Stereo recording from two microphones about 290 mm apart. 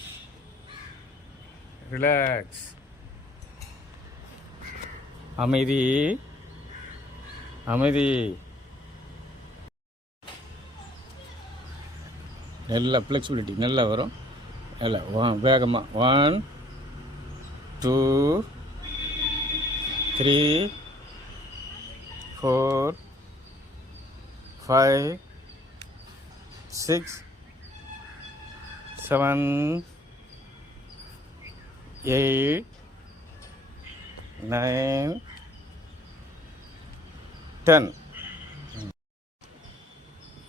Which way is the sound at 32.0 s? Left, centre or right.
Centre.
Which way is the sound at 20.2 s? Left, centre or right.
Centre.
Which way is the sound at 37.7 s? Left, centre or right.
Centre.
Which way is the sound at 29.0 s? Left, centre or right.
Centre.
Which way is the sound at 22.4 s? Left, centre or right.
Centre.